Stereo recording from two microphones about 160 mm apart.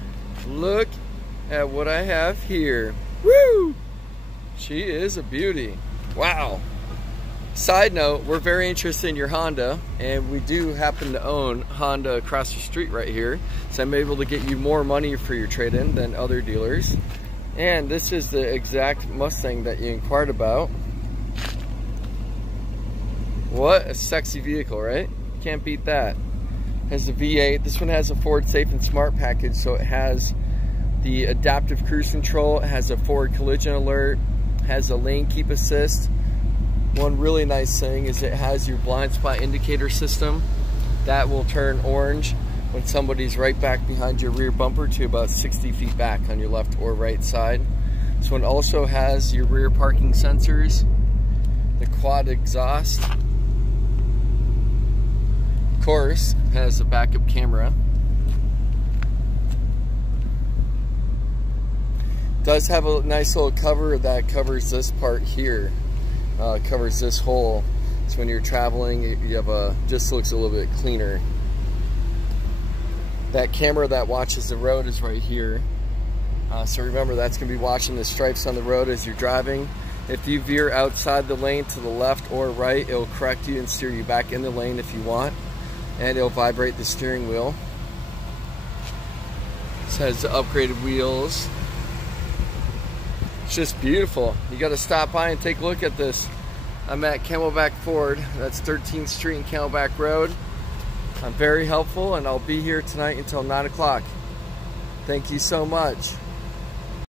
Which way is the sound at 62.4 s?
15° left (ahead or behind).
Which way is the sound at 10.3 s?
20° left (ahead or behind).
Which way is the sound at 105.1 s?
20° left (ahead or behind).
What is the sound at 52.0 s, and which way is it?
Speech, centre (ahead or behind).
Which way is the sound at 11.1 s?
10° left (ahead or behind).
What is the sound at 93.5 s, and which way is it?
Speech, centre (ahead or behind).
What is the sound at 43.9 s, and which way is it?
Speech, 20° left (ahead or behind).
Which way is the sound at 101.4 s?
10° left (ahead or behind).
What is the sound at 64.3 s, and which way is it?
Speech, 20° left (ahead or behind).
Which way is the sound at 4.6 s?
5° left (ahead or behind).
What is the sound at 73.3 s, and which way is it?
Speech, 25° left (ahead or behind).